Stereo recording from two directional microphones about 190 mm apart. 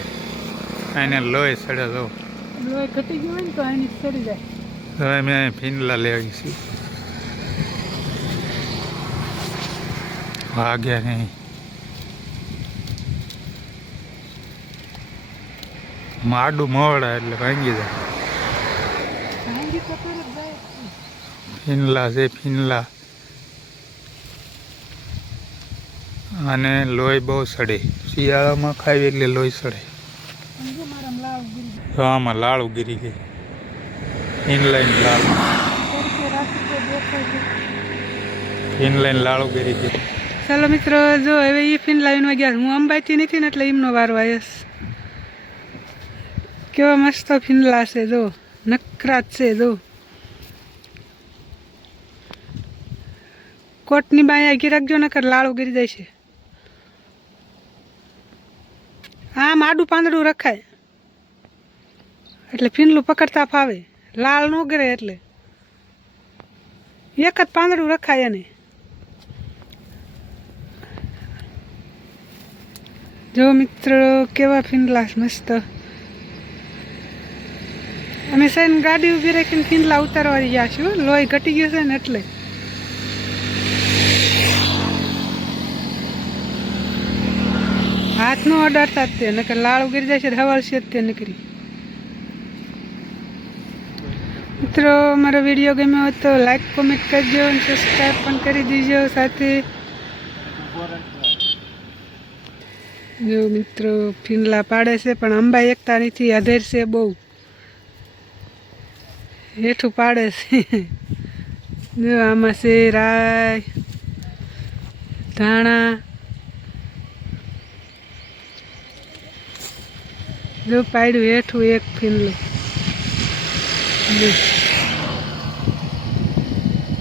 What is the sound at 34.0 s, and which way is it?
Vehicle, 45° right (ahead or behind).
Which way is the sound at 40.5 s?
Centre (ahead or behind).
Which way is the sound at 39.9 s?
60° left (ahead or behind).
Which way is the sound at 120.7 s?
5° left (ahead or behind).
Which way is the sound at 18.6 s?
60° right (ahead or behind).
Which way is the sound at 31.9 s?
Centre (ahead or behind).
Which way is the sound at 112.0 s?
Centre (ahead or behind).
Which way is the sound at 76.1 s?
55° left (ahead or behind).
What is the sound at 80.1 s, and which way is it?
Speech, centre (ahead or behind).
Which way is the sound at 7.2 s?
55° right (ahead or behind).